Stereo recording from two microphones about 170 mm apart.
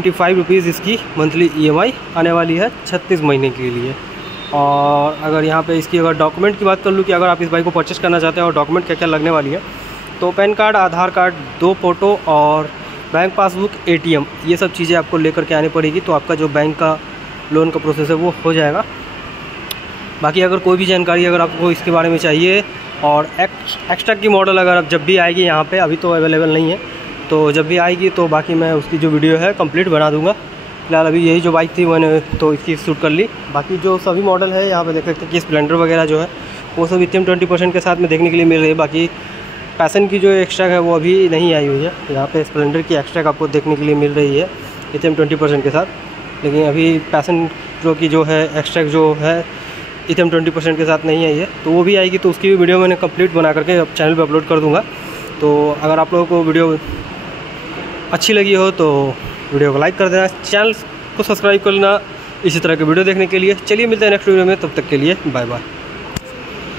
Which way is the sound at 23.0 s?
15° left (ahead or behind).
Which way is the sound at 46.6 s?
Centre (ahead or behind).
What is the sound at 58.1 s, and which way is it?
Speech, 5° right (ahead or behind).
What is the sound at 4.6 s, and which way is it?
Speech, centre (ahead or behind).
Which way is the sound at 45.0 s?
5° right (ahead or behind).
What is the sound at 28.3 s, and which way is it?
A man's voice, 15° left (ahead or behind).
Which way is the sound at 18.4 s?
10° left (ahead or behind).